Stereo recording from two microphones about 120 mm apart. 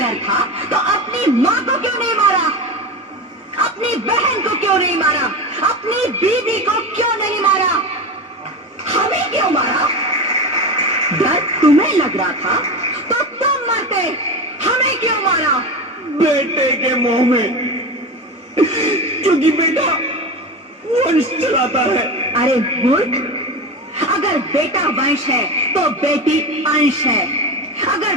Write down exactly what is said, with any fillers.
था तो अपनी माँ को क्यों नहीं मारा, अपनी बहन को क्यों नहीं मारा, अपनी बीवी को क्यों नहीं मारा, हमें क्यों मारा? डर तुम्हें लग रहा था तो तुम मरते, हमें क्यों मारा? बेटे के मुंह में, क्योंकि बेटा वंश चलाता है। अरे मूर्ख, अगर बेटा वंश है तो बेटी अंश है। अगर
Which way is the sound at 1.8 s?
55° right (ahead or behind).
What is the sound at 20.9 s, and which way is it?
A man's voice, 60° right (ahead or behind).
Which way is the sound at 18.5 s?
60° right (ahead or behind).